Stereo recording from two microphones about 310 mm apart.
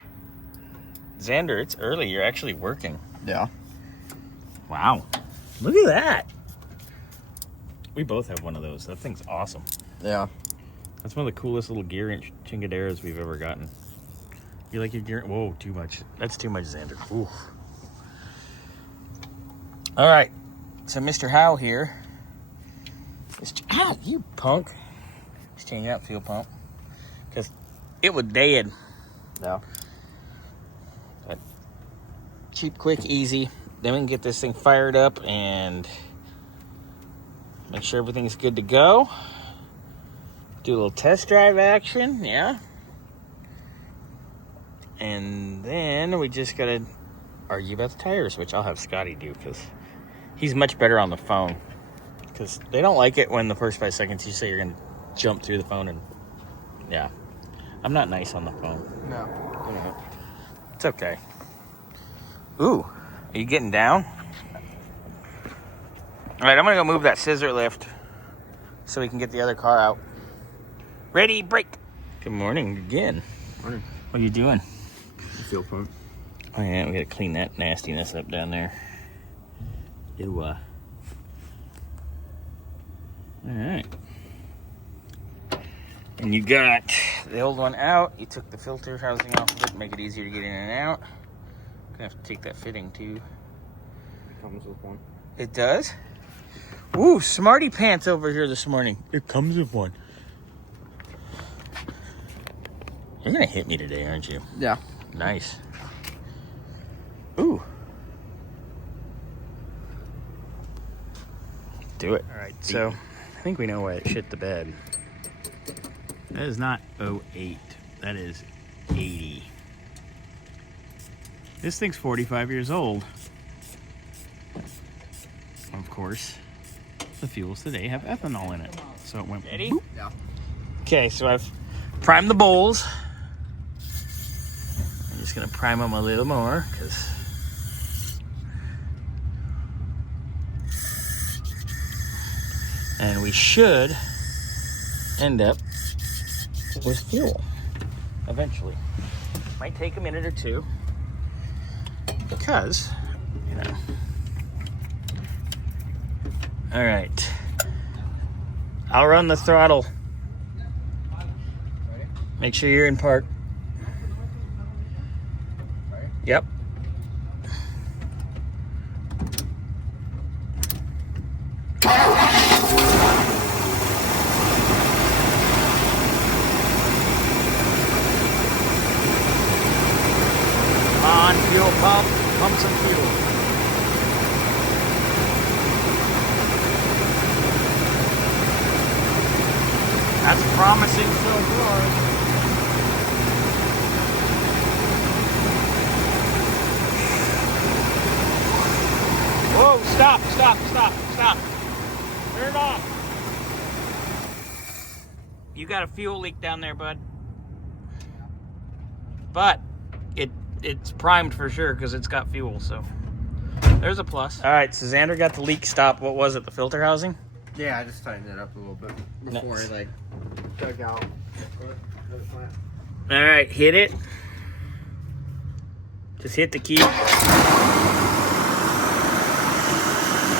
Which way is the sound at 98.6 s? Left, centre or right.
Right.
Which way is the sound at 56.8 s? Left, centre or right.
Right.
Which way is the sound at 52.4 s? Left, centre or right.
Centre.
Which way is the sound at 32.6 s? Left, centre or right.
Centre.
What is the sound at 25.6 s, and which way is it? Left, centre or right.
Speech, centre.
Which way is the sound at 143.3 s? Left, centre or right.
Centre.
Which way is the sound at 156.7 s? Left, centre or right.
Centre.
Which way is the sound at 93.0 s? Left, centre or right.
Right.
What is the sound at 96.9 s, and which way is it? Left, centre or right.
Speech, centre.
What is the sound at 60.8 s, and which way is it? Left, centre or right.
Speech, centre.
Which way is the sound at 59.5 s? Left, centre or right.
Right.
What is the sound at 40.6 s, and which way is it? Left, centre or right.
Speech, centre.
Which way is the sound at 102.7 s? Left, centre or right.
Right.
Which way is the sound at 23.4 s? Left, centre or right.
Centre.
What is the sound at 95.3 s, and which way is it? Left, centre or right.
Speech, centre.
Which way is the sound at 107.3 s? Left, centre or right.
Centre.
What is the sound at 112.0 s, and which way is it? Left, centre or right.
Speech, centre.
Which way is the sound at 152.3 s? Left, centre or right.
Centre.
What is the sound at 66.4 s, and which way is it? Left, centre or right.
Speech, centre.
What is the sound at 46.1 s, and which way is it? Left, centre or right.
Speech, centre.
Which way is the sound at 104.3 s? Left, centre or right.
Centre.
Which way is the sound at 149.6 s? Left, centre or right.
Centre.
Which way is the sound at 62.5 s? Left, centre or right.
Centre.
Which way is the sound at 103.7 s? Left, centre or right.
Right.